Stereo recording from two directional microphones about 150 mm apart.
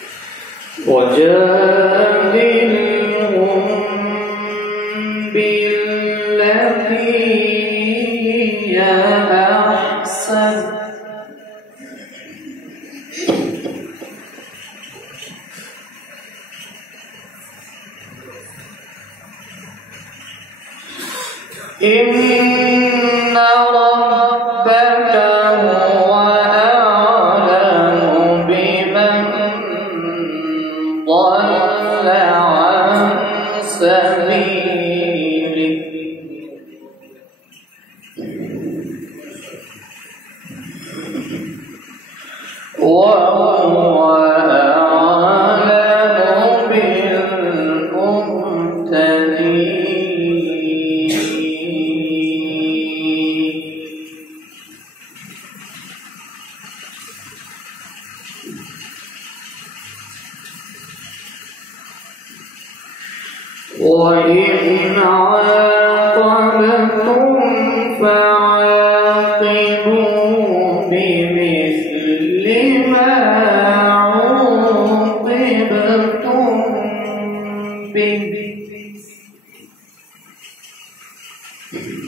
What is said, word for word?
وجادلهم بالتي هي أحسن إن ربك هو أعلم بمن ضل عن سبيله وهو أعلم بالمهتدين. وإن عاقبتم فعاقبوا بمثل ما عوقبتم به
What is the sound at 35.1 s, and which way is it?
Mantra, 35° right (ahead or behind).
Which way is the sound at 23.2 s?
35° right (ahead or behind).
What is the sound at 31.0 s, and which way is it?
Mantra, 35° right (ahead or behind).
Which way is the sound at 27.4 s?
35° right (ahead or behind).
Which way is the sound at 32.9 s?
35° right (ahead or behind).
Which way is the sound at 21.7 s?
35° right (ahead or behind).